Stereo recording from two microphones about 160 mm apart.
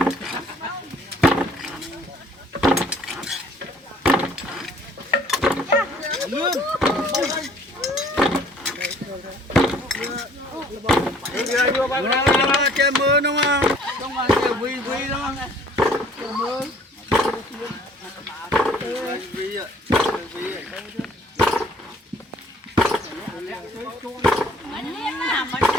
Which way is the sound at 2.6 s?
5° right (ahead or behind).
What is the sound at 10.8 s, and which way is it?
Door, centre (ahead or behind).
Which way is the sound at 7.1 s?
20° right (ahead or behind).